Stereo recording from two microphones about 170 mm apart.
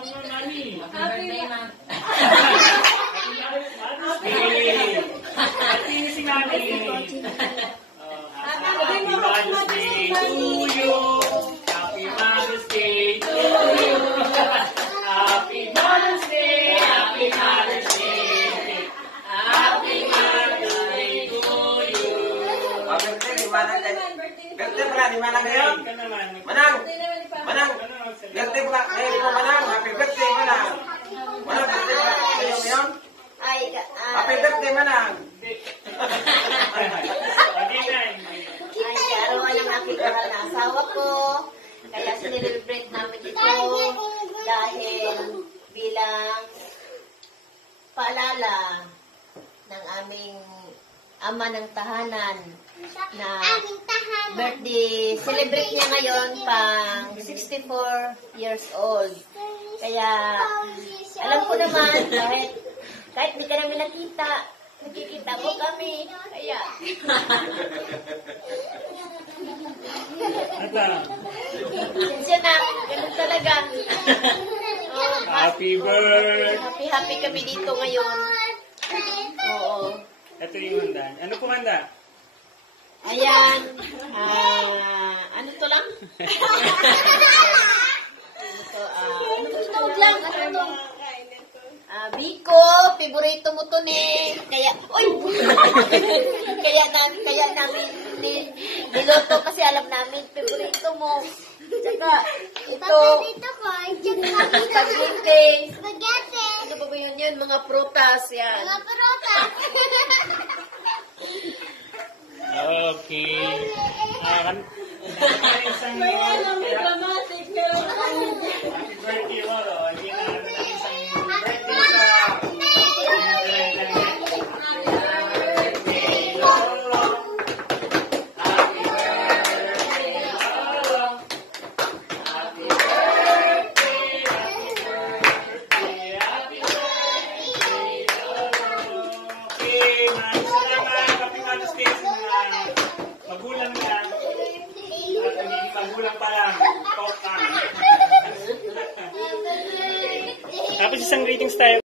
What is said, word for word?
Nani. Happy Happy si Nani. Happy Mother's Day to you. Happy Mother's Day to you. Happy Mother's Day. Happy Mother's Day. Happy Mother's Day to you. Birthday ni Manang. Birthday pala ni Manang ngayon. Manang. Manang. Birthday pala ngayon mo Manang. Happy birthday Manang. Manang birthday pala ngayon ngayon. Happy birthday Manang. Ay, arawan ang aking mahal na asawa ko. Kaya sinilibreak namin ito dahil bilang paalala ng aming ama ng tahanan na birthday. Celebrate niya ngayon pang sixty-four years old. Kaya alam ko naman kahit kahit di ka namin nakita, nakikita mo kami. Kaya siya na, ganun talaga. Oh, happy birthday. Happy happy kami dito ngayon. Oo. Ito yung handa. Ano po handa? Ayan. Uh, ano to lang? Ano to? Uh, ano to lang? Ano to? Uh, Biko, favorito mo to ni. Kaya, oy! kaya na, kaya namin ni, niloto kasi alam namin, favorito mo. Tsaka, ito, favorito ko, spaghetti. Spaghetti. Ano ba ba yun yun? Mga prutas, yan. Mga prutas. Okay. Ah, kan? Isang Happy birthday, Lolo. Hindi na namin ang isang birthday sa magulang yan. At hindi magulang pa lang. Talk time. Tapos isang greetings tayo.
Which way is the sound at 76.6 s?
Centre (ahead or behind).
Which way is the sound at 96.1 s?
30° right (ahead or behind).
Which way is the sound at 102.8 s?
Centre (ahead or behind).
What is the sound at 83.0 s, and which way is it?
A woman's voice, 35° right (ahead or behind).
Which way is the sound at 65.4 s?
10° right (ahead or behind).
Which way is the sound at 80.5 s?
60° left (ahead or behind).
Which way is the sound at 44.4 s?
10° right (ahead or behind).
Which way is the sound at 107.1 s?
55° right (ahead or behind).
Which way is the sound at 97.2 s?
20° right (ahead or behind).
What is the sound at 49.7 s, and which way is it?
A woman's voice, 20° right (ahead or behind).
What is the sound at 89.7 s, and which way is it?
Chatter, 25° right (ahead or behind).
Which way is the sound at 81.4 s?
65° left (ahead or behind).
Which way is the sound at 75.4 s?
65° left (ahead or behind).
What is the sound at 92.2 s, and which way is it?
A child's voice, 15° right (ahead or behind).